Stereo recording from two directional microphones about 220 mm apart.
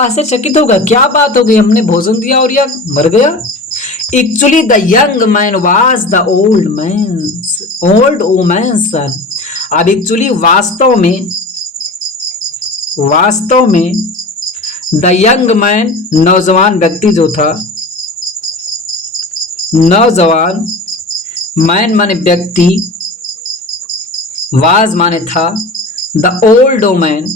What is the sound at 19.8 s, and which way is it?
Cricket, 30° left (ahead or behind).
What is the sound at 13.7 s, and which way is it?
Cricket, 30° left (ahead or behind).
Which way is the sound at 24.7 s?
35° left (ahead or behind).